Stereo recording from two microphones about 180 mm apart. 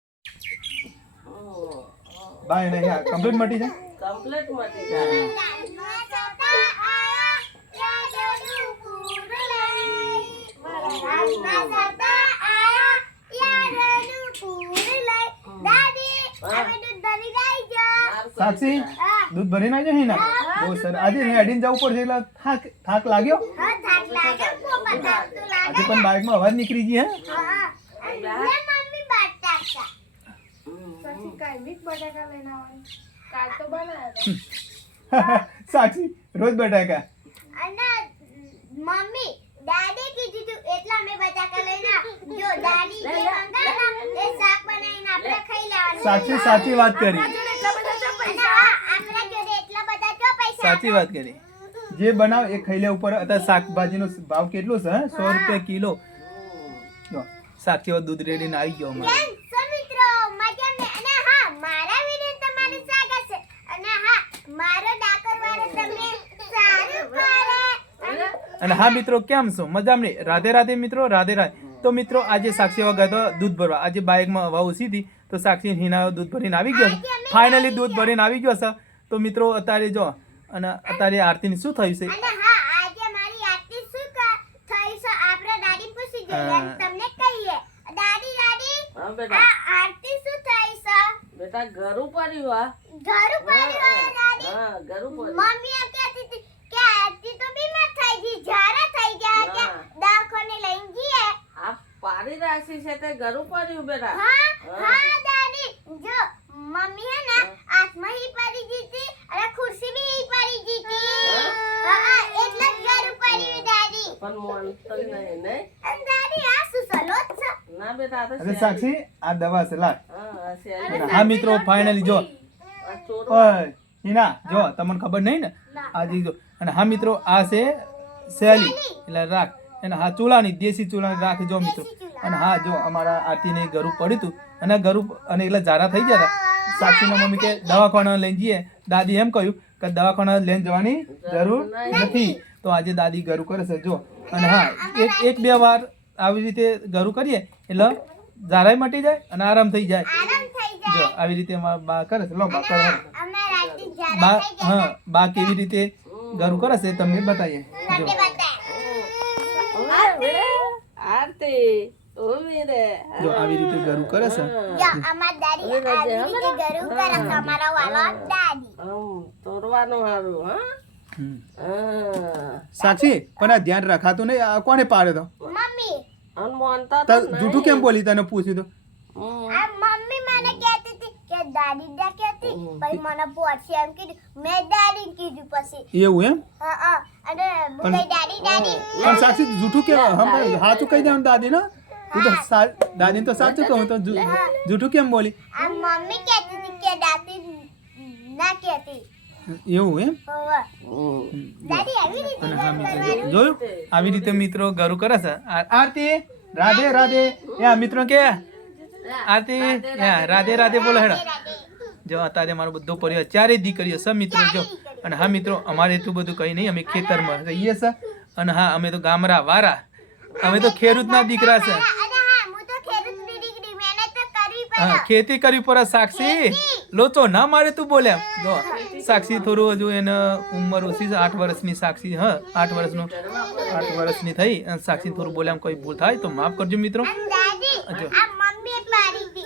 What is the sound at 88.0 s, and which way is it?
Child singing, 10° left (ahead or behind).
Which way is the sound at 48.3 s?
15° left (ahead or behind).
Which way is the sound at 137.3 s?
20° right (ahead or behind).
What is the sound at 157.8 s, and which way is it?
Children playing, 30° left (ahead or behind).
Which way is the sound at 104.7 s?
10° left (ahead or behind).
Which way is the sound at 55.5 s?
15° right (ahead or behind).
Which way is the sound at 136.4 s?
15° left (ahead or behind).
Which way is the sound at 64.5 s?
10° left (ahead or behind).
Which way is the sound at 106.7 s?
10° left (ahead or behind).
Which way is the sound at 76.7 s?
10° left (ahead or behind).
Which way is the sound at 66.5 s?
10° left (ahead or behind).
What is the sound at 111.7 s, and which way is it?
Babbling, 15° left (ahead or behind).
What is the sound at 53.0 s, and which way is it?
A man's voice, 15° right (ahead or behind).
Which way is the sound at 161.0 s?
35° right (ahead or behind).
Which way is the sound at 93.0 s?
15° left (ahead or behind).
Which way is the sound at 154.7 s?
20° right (ahead or behind).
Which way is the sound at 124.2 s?
15° right (ahead or behind).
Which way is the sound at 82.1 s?
15° left (ahead or behind).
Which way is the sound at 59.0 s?
10° left (ahead or behind).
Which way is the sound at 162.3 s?
35° right (ahead or behind).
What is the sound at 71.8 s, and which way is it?
Speech, 15° right (ahead or behind).